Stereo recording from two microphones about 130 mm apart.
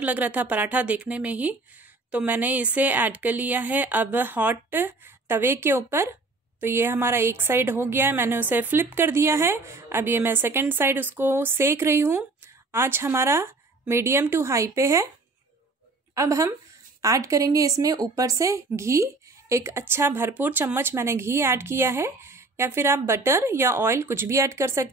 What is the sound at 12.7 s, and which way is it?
A woman's voice, 20° right (ahead or behind).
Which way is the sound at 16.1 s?
25° right (ahead or behind).